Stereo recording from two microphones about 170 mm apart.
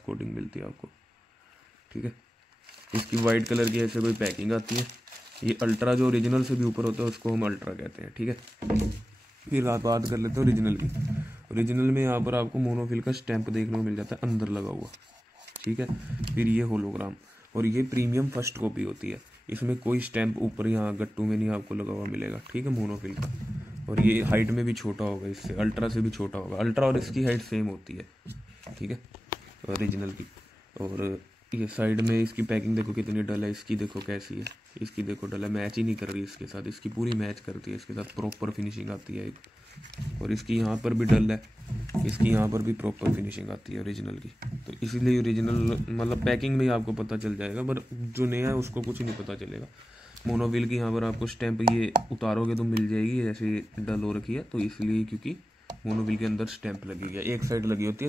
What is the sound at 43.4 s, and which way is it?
Speech, centre (ahead or behind).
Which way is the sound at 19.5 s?
10° right (ahead or behind).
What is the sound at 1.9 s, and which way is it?
Speech, 5° right (ahead or behind).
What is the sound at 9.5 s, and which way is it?
Speech, 15° right (ahead or behind).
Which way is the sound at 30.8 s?
10° right (ahead or behind).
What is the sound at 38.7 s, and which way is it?
Speech, 5° right (ahead or behind).